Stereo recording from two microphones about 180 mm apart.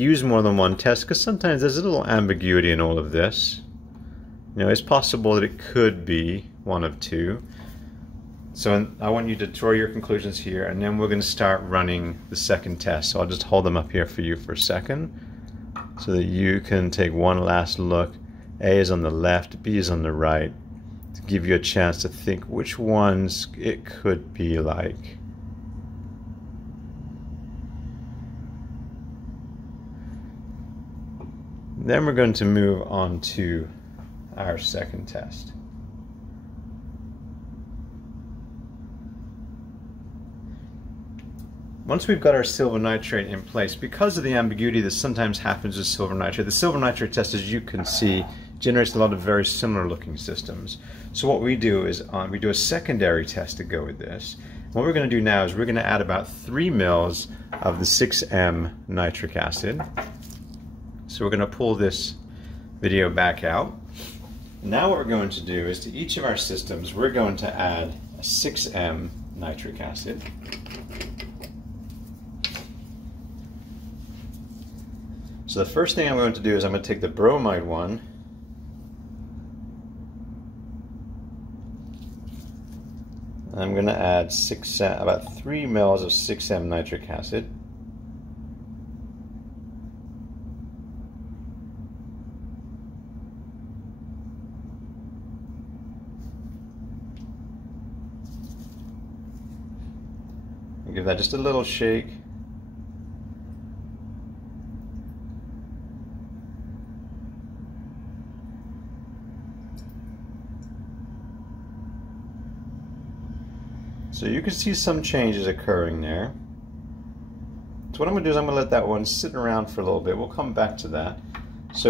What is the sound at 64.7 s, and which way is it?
Speech, 35° right (ahead or behind).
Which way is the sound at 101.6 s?
15° right (ahead or behind).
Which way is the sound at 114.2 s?
15° right (ahead or behind).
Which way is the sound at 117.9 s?
15° right (ahead or behind).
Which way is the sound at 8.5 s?
5° right (ahead or behind).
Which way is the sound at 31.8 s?
5° left (ahead or behind).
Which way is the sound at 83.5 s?
15° right (ahead or behind).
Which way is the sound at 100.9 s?
15° right (ahead or behind).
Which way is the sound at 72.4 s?
20° right (ahead or behind).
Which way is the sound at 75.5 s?
25° right (ahead or behind).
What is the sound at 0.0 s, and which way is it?
Speech, 10° left (ahead or behind).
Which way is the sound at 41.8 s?
10° left (ahead or behind).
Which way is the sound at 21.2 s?
Centre (ahead or behind).